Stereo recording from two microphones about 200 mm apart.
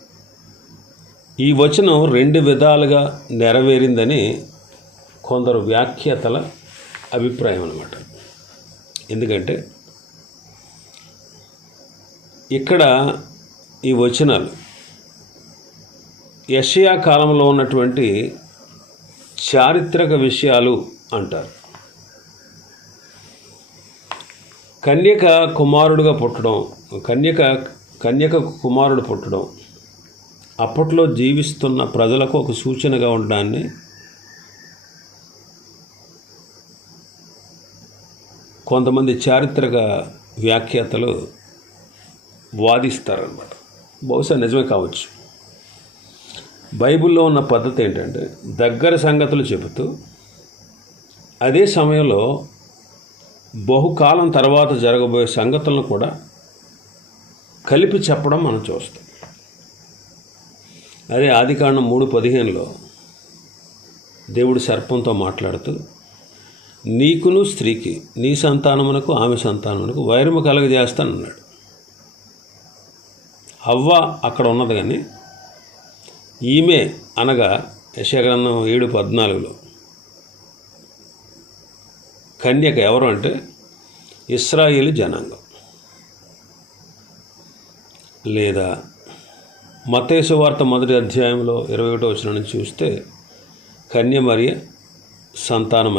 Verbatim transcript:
ఈ వచనం రెండు విధాలుగా నెరవేరిందని కొందరు వ్యాఖ్యాతల అభిప్రాయం అన్నమాట. ఎందుకంటే ఇక్కడ ఈ వచనాలు యెషయా కాలంలో ఉన్నటువంటి చారిత్రక విషయాలు అంటారు. కన్యక కుమారుడుగా పుట్టడం, కన్యక కన్యక కుమారుడు పుట్టడం అప్పట్లో జీవిస్తున్న ప్రజలకు ఒక సూచనగా ఉండడాన్ని కొంతమంది చారిత్రక వ్యాఖ్యాతలు వాదిస్తారన్నమాట. బహుశా నిజమే కావచ్చు. బైబిల్లో ఉన్న పద్ధతి ఏంటంటే దగ్గర సంగతులు చెబుతూ అదే సమయంలో బహుకాలం తర్వాత జరగబోయే సంగతులను కూడా కలిపి చెప్పడం మనం చూస్తాం. అదే ఆదికాండం మూడు పదిహేనులో దేవుడు సర్పంతో మాట్లాడుతూ నీకును స్త్రీకి, నీ సంతానమునకు ఆమె సంతానమునకు వైరము కలగజేస్తానన్నాడు. హవ్వ అక్కడ ఉన్నది, కానీ ఈమె అనగా యెషయా గ్రంథం ఏడు పద్నాలుగులో కన్యక ఎవరు అంటే ఇశ్రాయేలు జనాంగం. లేదా మత్తయి సువార్త మొదటి అధ్యాయంలో ఇరవై ఒకటో వచనం నుంచి చూస్తే కన్య మరియ సంతానం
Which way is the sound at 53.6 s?
35° left (ahead or behind).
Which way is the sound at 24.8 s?
35° left (ahead or behind).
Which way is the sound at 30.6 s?
30° left (ahead or behind).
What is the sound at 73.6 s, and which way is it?
Speech, 30° left (ahead or behind).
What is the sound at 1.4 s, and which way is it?
A man's voice, 30° left (ahead or behind).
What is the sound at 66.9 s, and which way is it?
Speech, 35° left (ahead or behind).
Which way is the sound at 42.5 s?
35° left (ahead or behind).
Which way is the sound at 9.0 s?
35° left (ahead or behind).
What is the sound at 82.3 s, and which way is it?
Speech, 35° left (ahead or behind).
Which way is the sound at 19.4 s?
30° left (ahead or behind).